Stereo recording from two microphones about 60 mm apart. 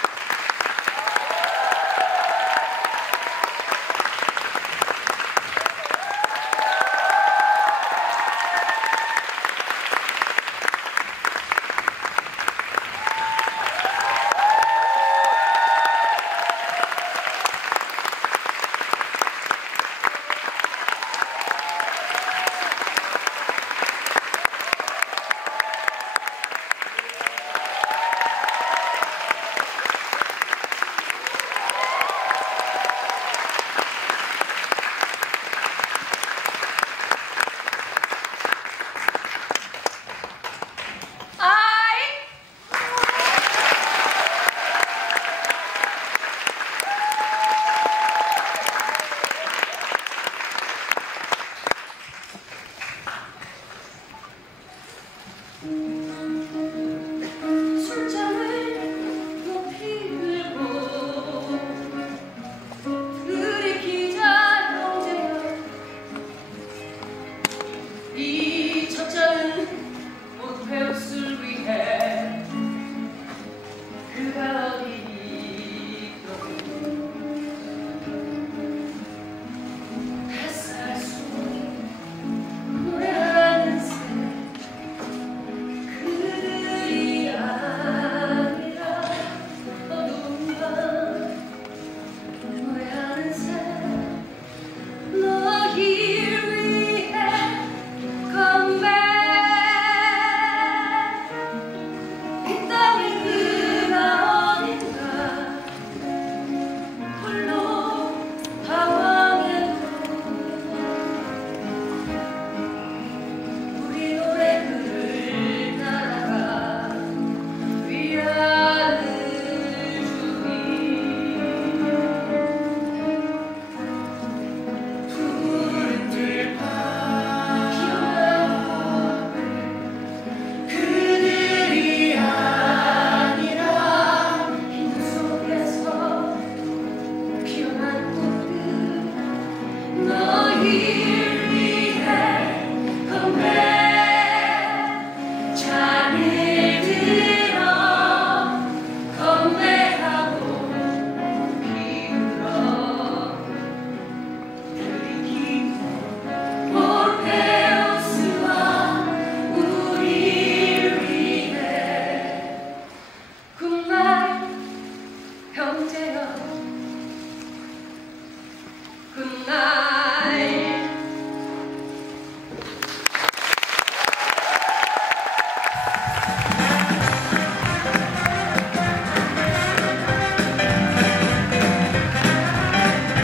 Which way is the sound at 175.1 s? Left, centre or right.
Left.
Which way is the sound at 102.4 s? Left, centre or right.
Centre.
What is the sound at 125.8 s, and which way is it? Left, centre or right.
Music, centre.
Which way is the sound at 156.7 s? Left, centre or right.
Centre.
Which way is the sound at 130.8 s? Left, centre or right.
Centre.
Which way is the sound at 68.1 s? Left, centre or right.
Centre.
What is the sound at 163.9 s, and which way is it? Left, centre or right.
Music, centre.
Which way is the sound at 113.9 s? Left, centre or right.
Centre.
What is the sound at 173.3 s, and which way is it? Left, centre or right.
Applause, left.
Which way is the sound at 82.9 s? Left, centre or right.
Centre.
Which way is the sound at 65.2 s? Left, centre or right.
Centre.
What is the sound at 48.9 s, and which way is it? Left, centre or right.
Applause, left.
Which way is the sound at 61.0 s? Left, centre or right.
Centre.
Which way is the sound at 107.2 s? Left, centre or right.
Centre.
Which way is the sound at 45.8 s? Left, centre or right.
Left.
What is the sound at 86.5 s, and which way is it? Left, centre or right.
Music, centre.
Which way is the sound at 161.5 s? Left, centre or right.
Centre.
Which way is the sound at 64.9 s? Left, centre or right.
Centre.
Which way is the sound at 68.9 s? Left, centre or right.
Centre.